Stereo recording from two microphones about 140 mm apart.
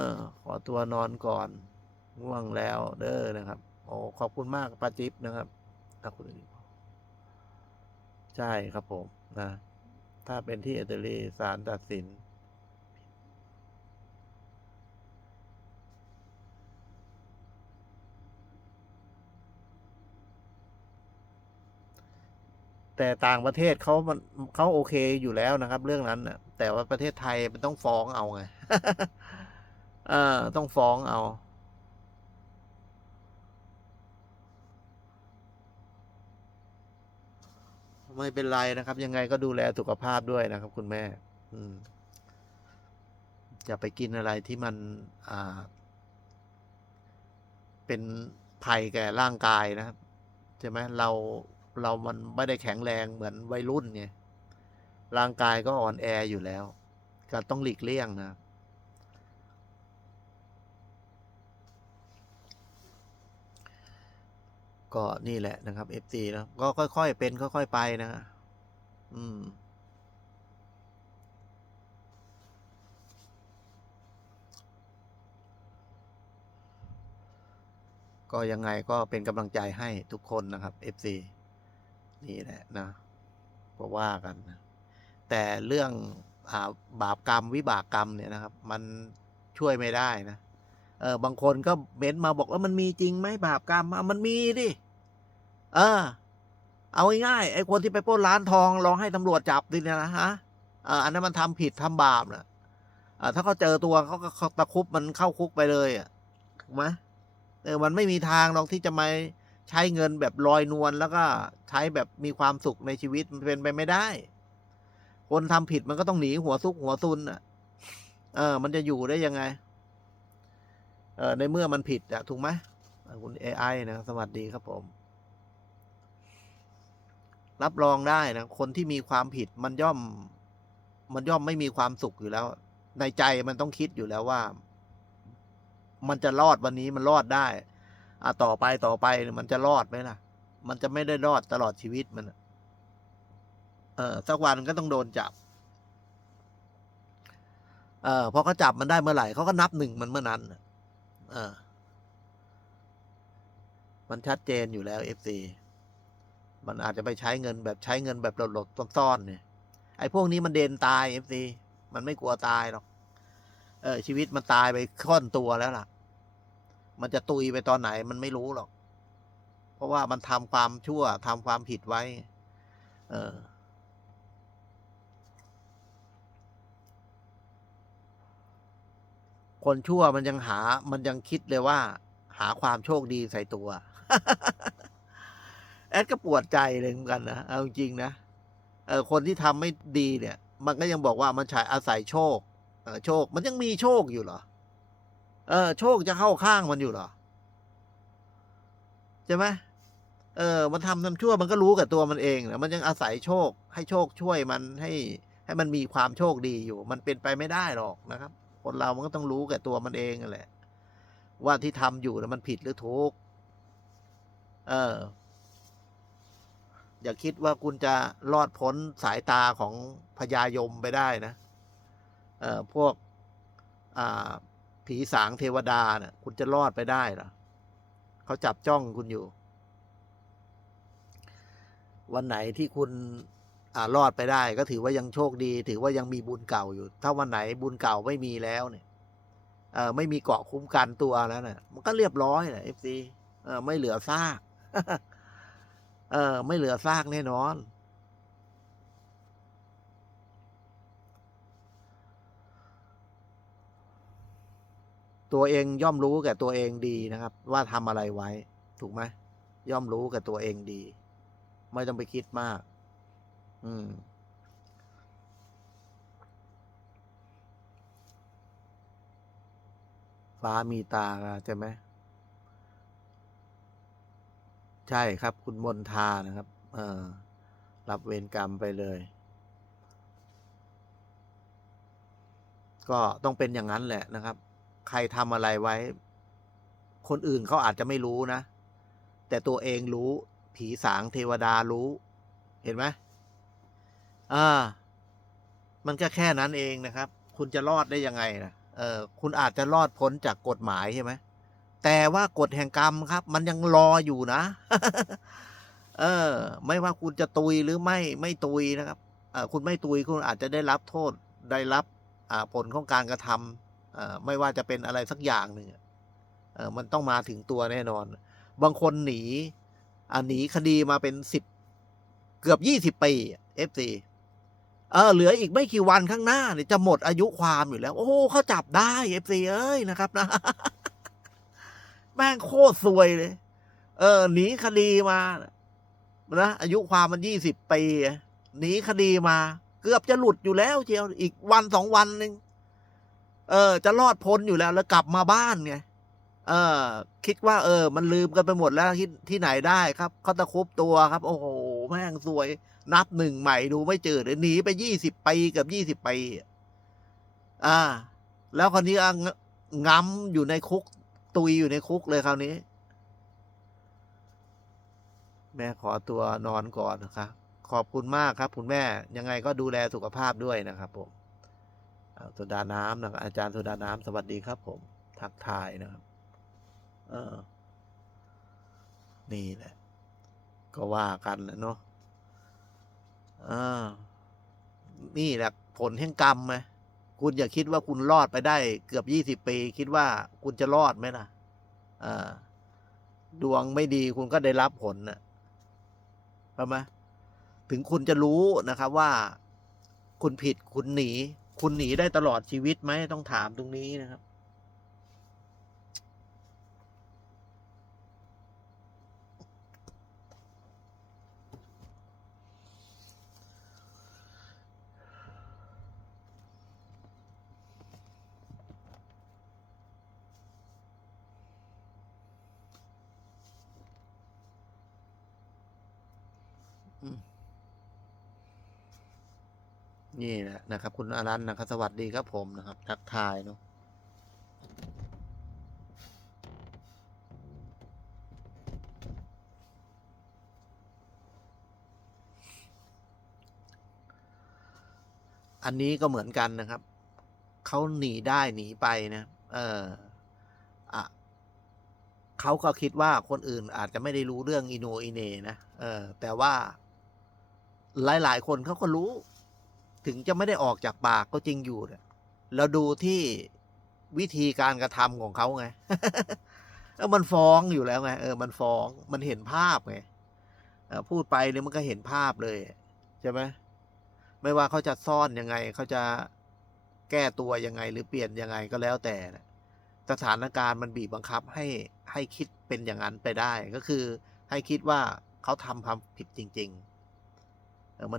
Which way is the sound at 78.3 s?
5° right (ahead or behind).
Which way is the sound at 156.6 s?
5° right (ahead or behind).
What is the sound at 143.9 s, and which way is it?
A man's voice, 10° right (ahead or behind).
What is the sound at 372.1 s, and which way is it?
Speech, 15° right (ahead or behind).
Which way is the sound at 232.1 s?
15° right (ahead or behind).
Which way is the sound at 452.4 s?
10° right (ahead or behind).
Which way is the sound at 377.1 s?
5° right (ahead or behind).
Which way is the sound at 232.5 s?
15° right (ahead or behind).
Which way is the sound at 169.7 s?
5° right (ahead or behind).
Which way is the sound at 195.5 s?
10° right (ahead or behind).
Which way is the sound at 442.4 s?
10° right (ahead or behind).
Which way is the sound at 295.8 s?
Centre (ahead or behind).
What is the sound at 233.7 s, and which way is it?
Speech, centre (ahead or behind).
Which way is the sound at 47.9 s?
Centre (ahead or behind).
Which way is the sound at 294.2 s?
5° right (ahead or behind).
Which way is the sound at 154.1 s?
10° right (ahead or behind).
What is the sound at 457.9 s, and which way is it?
Speech, 5° right (ahead or behind).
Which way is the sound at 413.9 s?
15° right (ahead or behind).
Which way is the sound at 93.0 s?
20° right (ahead or behind).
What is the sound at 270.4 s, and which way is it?
Speech, 15° right (ahead or behind).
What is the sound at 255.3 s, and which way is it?
Speech, 10° right (ahead or behind).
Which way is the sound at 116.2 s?
5° right (ahead or behind).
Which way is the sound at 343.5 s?
Centre (ahead or behind).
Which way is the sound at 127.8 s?
Centre (ahead or behind).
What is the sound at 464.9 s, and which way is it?
A man's voice, 5° right (ahead or behind).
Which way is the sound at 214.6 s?
5° right (ahead or behind).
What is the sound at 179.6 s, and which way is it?
Speech, 10° right (ahead or behind).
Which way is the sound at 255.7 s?
10° right (ahead or behind).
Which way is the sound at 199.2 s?
5° right (ahead or behind).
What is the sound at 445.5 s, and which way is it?
Speech, 5° right (ahead or behind).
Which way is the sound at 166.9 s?
5° right (ahead or behind).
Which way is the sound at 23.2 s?
10° right (ahead or behind).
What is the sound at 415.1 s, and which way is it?
Snort, 10° right (ahead or behind).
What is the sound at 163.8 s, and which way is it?
A man's voice, 5° right (ahead or behind).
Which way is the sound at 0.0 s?
10° right (ahead or behind).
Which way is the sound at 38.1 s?
Centre (ahead or behind).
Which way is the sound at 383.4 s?
5° right (ahead or behind).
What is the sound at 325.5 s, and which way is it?
Speech, 10° right (ahead or behind).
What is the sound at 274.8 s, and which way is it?
Speech, 10° right (ahead or behind).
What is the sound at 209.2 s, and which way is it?
Speech, 5° right (ahead or behind).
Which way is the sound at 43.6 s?
5° right (ahead or behind).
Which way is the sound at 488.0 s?
10° right (ahead or behind).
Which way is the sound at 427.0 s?
5° right (ahead or behind).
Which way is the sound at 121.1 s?
10° right (ahead or behind).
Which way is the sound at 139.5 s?
5° right (ahead or behind).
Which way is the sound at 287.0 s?
15° right (ahead or behind).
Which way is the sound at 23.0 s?
15° right (ahead or behind).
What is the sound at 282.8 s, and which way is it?
Speech, 10° right (ahead or behind).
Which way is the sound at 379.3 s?
Centre (ahead or behind).